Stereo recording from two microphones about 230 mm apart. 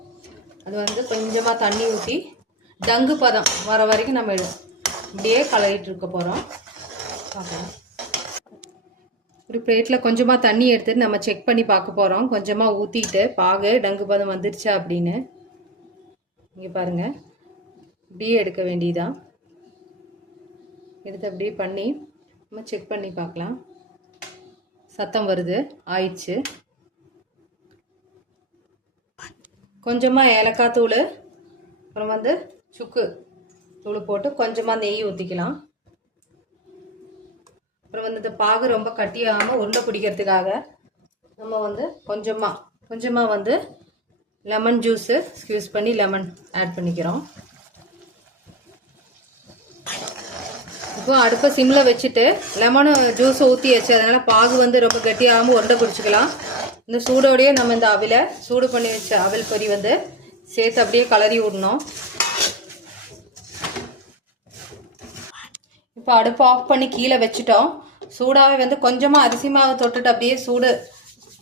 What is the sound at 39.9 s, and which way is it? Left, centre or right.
A man's voice, right.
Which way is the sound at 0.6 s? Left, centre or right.
Right.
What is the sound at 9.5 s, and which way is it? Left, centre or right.
Speech, right.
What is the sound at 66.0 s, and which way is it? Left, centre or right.
Speech, right.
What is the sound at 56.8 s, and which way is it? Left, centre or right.
Speech, right.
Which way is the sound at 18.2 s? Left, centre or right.
Right.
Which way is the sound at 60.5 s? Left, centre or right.
Right.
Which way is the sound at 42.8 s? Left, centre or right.
Right.